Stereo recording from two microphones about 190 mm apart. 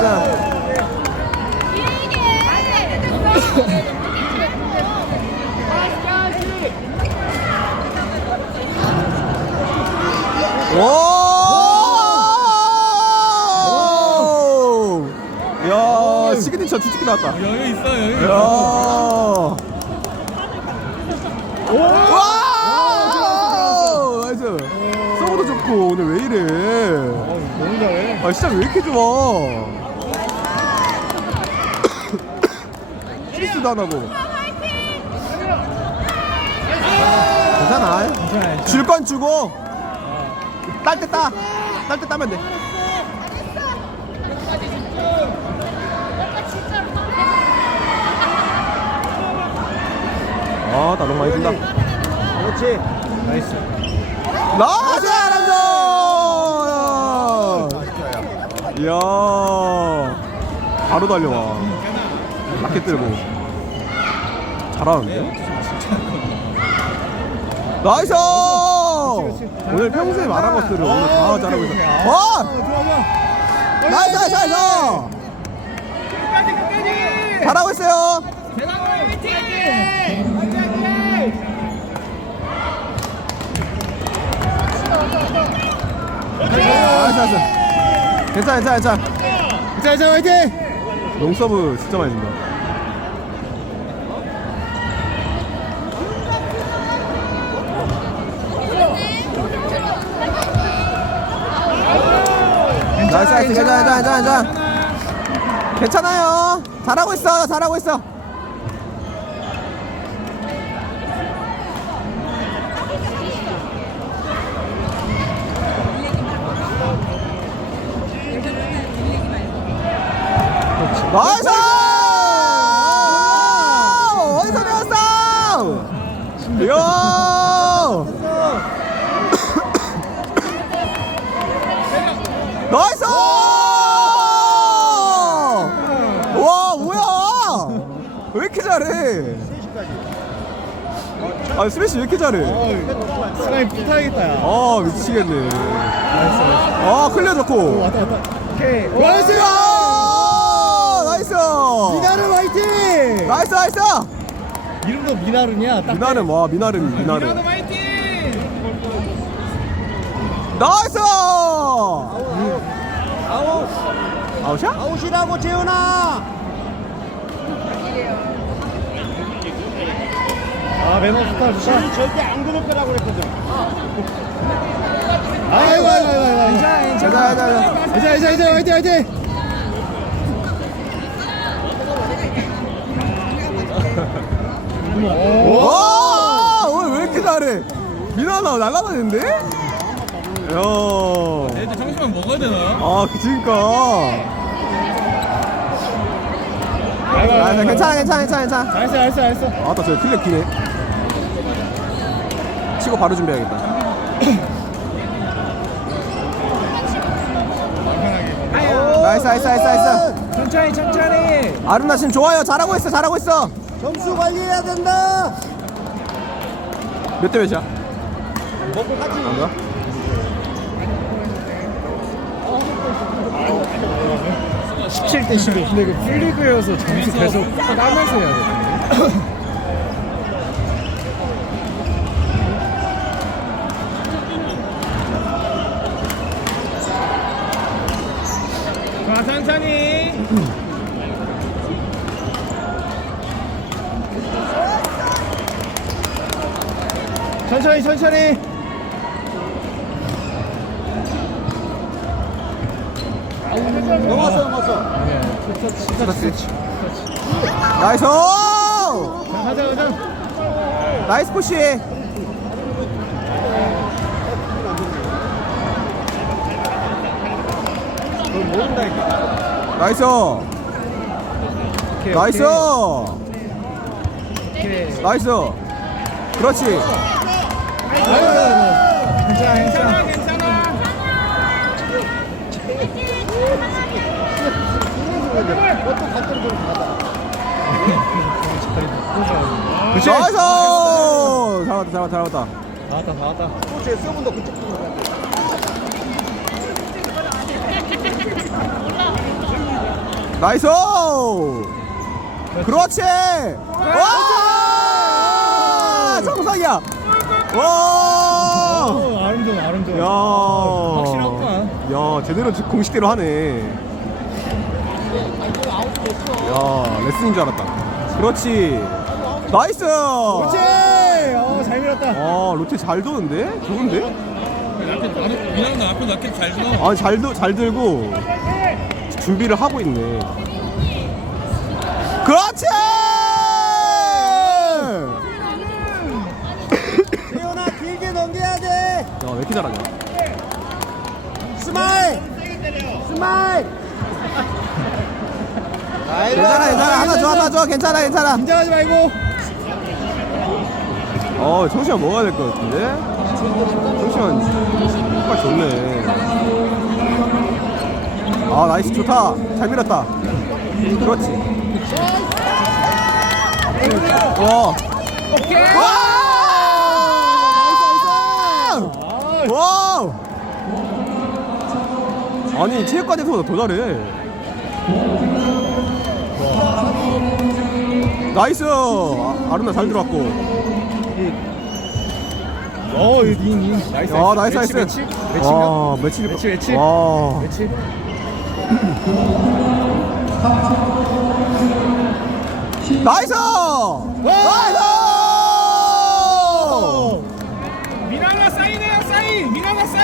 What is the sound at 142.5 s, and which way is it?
Speech, 60° right (ahead or behind).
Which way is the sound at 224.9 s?
10° right (ahead or behind).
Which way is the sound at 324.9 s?
65° left (ahead or behind).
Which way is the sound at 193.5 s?
10° right (ahead or behind).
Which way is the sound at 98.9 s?
45° left (ahead or behind).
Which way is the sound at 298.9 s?
45° right (ahead or behind).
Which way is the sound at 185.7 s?
5° right (ahead or behind).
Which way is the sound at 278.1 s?
50° right (ahead or behind).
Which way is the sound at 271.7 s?
10° right (ahead or behind).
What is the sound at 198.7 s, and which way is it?
A woman's voice, 65° right (ahead or behind).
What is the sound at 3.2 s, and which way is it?
Music, 60° right (ahead or behind).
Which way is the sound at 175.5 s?
60° right (ahead or behind).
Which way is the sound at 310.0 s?
10° right (ahead or behind).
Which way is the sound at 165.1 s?
15° right (ahead or behind).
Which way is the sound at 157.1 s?
60° left (ahead or behind).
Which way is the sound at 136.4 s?
10° right (ahead or behind).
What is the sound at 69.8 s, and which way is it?
Speech, 5° right (ahead or behind).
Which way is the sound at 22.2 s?
Centre (ahead or behind).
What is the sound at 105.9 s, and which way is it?
A man's voice, 10° right (ahead or behind).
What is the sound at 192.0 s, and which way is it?
Speech, 60° left (ahead or behind).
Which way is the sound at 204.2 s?
65° right (ahead or behind).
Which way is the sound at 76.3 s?
60° left (ahead or behind).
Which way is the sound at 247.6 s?
65° right (ahead or behind).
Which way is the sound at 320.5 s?
60° right (ahead or behind).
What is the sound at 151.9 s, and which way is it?
Run, 60° right (ahead or behind).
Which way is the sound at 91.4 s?
10° right (ahead or behind).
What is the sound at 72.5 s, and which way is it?
A man's voice, 60° right (ahead or behind).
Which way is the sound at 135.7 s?
60° left (ahead or behind).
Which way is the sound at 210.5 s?
55° left (ahead or behind).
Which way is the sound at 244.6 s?
15° left (ahead or behind).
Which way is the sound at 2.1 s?
55° right (ahead or behind).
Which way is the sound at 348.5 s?
65° right (ahead or behind).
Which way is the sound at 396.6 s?
65° right (ahead or behind).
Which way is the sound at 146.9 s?
5° right (ahead or behind).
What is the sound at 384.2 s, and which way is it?
Speech, 10° right (ahead or behind).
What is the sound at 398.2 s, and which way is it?
Run, 60° left (ahead or behind).